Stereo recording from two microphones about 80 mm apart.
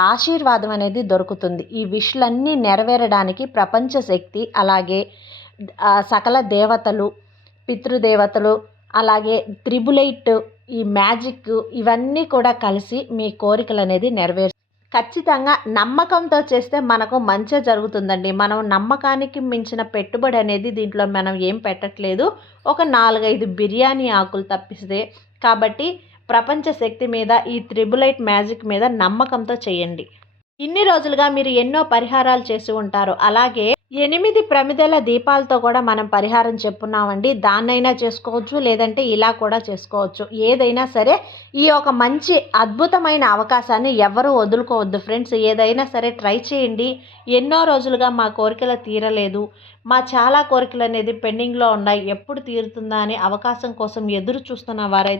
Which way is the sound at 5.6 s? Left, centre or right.
Left.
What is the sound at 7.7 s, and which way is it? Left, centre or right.
A woman's voice, left.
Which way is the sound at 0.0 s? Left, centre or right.
Left.